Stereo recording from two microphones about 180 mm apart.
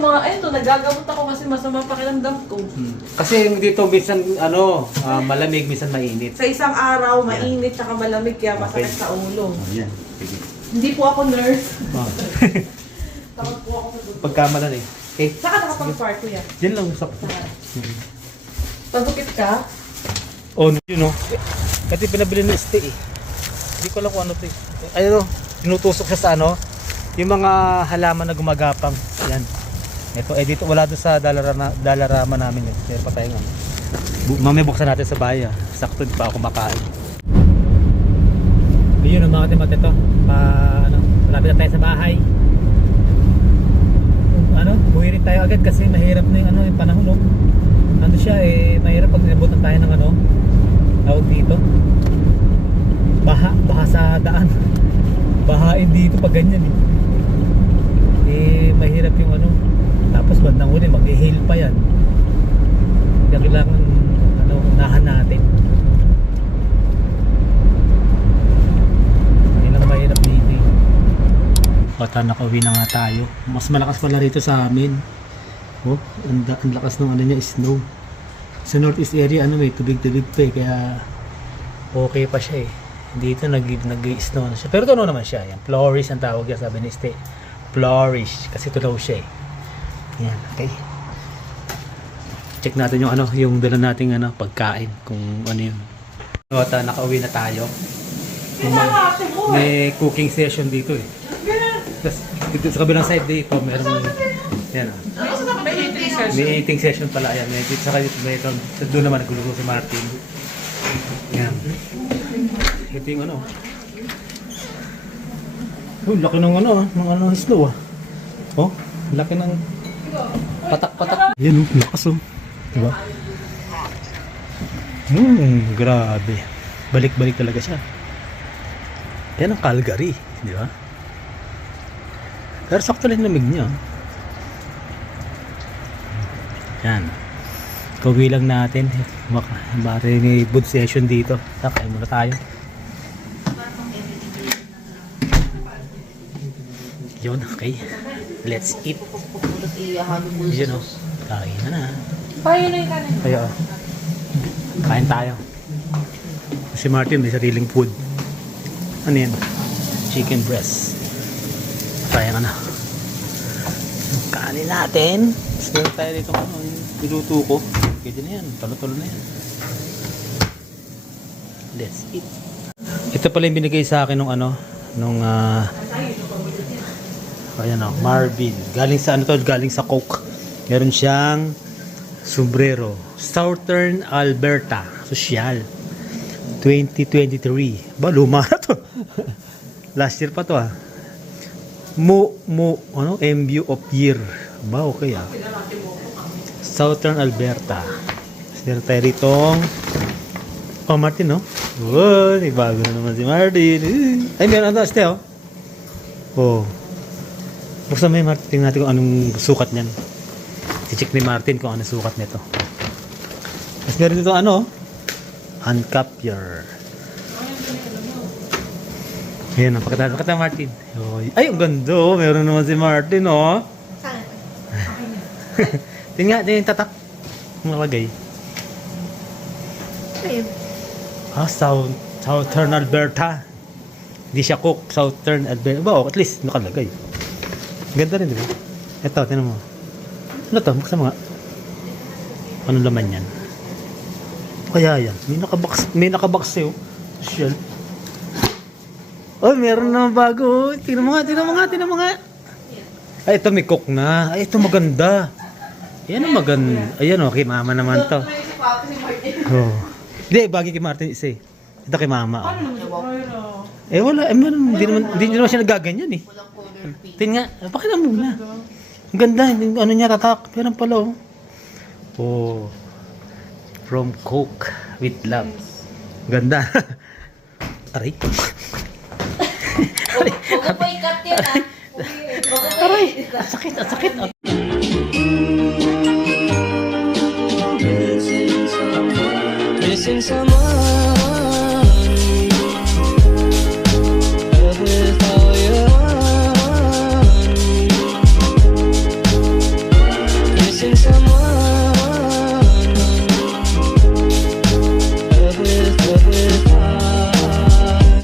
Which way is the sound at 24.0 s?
10° left (ahead or behind).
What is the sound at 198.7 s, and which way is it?
Speech, 15° right (ahead or behind).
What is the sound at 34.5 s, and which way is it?
Speech, 10° left (ahead or behind).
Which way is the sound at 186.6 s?
5° right (ahead or behind).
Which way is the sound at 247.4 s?
10° right (ahead or behind).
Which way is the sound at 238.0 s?
10° right (ahead or behind).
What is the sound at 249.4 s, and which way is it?
Speech, 15° right (ahead or behind).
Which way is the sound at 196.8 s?
Centre (ahead or behind).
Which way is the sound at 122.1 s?
10° left (ahead or behind).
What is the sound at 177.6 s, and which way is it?
Speech, 5° left (ahead or behind).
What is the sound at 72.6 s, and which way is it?
Speech, centre (ahead or behind).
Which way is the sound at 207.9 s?
10° left (ahead or behind).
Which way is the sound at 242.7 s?
5° right (ahead or behind).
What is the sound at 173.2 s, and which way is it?
Speech, centre (ahead or behind).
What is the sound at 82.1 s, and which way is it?
Speech, 5° left (ahead or behind).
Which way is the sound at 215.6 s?
15° right (ahead or behind).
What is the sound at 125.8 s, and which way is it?
Speech, centre (ahead or behind).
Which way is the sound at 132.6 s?
5° right (ahead or behind).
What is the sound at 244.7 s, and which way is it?
Speech, 15° right (ahead or behind).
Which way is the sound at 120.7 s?
40° left (ahead or behind).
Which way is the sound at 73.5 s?
40° left (ahead or behind).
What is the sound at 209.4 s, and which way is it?
Speech, 10° right (ahead or behind).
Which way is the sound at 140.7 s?
5° left (ahead or behind).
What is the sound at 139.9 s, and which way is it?
Speech, 15° left (ahead or behind).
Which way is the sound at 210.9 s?
10° right (ahead or behind).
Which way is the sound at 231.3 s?
5° left (ahead or behind).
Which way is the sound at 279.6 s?
5° right (ahead or behind).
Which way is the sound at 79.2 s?
25° left (ahead or behind).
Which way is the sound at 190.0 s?
15° right (ahead or behind).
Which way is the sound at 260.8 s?
15° right (ahead or behind).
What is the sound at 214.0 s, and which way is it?
Speech, 25° right (ahead or behind).